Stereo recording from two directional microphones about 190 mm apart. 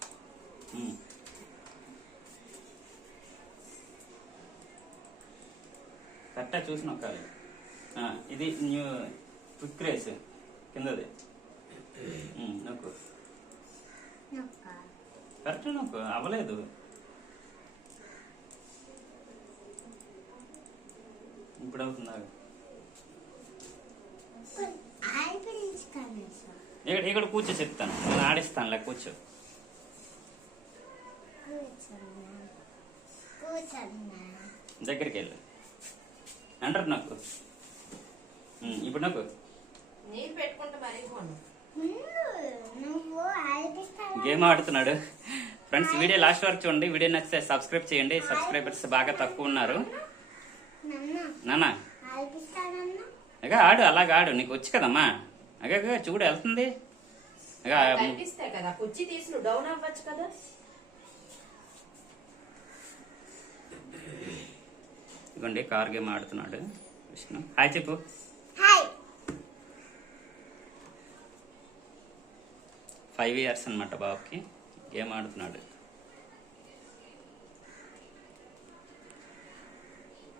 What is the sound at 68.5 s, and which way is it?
Babbling, 15° left (ahead or behind).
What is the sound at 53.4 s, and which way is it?
Speech, 5° right (ahead or behind).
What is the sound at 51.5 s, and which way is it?
Speech, 5° right (ahead or behind).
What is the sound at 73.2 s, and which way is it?
Speech, centre (ahead or behind).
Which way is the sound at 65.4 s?
10° right (ahead or behind).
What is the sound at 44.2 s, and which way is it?
Speech, 5° right (ahead or behind).